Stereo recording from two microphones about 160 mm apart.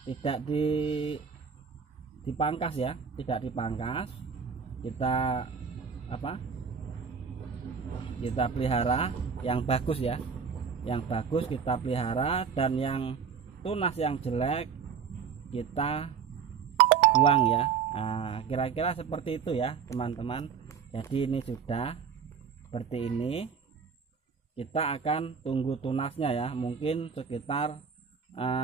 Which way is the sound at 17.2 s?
35° left (ahead or behind).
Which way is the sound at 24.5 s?
40° left (ahead or behind).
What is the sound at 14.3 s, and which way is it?
A man's voice, 40° left (ahead or behind).